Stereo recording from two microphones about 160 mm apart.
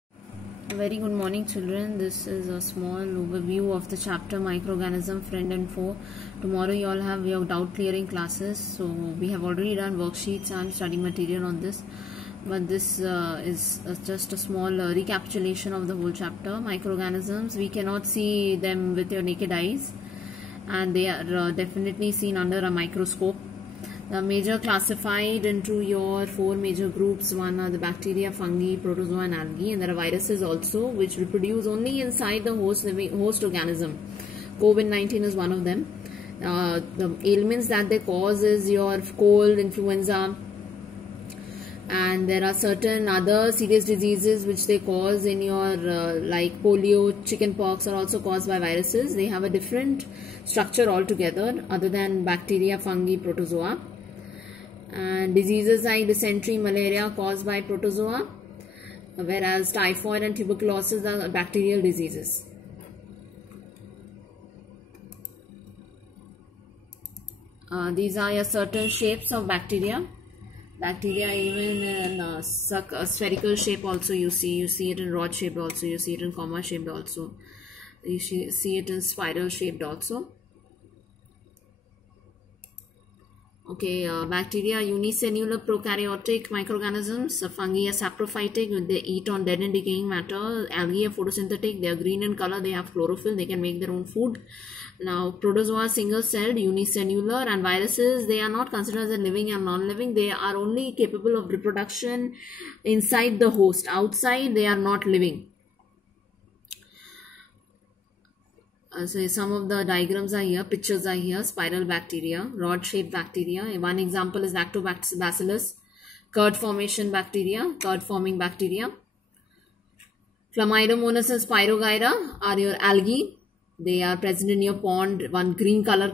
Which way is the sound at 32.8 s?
5° right (ahead or behind).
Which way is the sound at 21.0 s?
5° right (ahead or behind).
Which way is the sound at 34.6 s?
Centre (ahead or behind).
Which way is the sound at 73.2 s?
Centre (ahead or behind).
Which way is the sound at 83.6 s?
Centre (ahead or behind).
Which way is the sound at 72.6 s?
10° right (ahead or behind).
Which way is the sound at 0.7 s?
5° right (ahead or behind).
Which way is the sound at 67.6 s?
5° right (ahead or behind).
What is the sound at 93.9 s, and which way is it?
Speech, 10° right (ahead or behind).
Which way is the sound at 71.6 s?
30° right (ahead or behind).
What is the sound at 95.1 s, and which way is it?
A woman's voice, 5° left (ahead or behind).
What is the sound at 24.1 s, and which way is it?
Speech, 5° right (ahead or behind).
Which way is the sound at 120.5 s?
5° right (ahead or behind).